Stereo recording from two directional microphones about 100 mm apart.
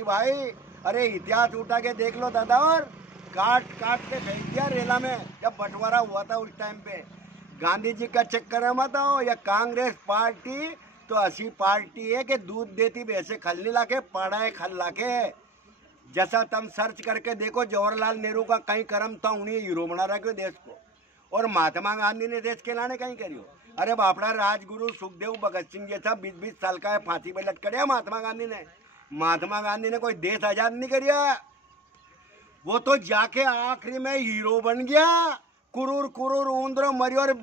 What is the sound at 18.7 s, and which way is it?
A man's voice, 25° right (ahead or behind).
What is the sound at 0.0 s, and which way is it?
A man's voice, 25° right (ahead or behind).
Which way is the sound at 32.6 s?
25° right (ahead or behind).